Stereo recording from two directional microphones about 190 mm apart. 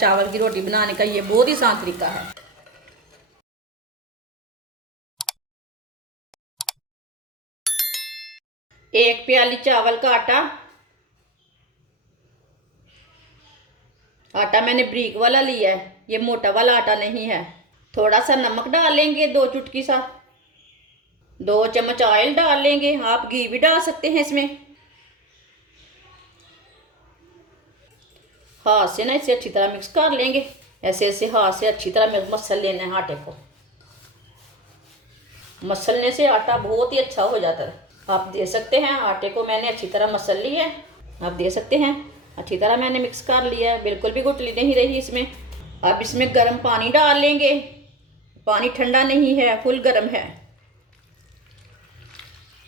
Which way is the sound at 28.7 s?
40° right (ahead or behind).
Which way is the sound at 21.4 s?
35° right (ahead or behind).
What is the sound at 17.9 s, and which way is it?
A woman's voice, 40° right (ahead or behind).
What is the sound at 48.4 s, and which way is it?
A woman's voice, 45° right (ahead or behind).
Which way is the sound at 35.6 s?
30° right (ahead or behind).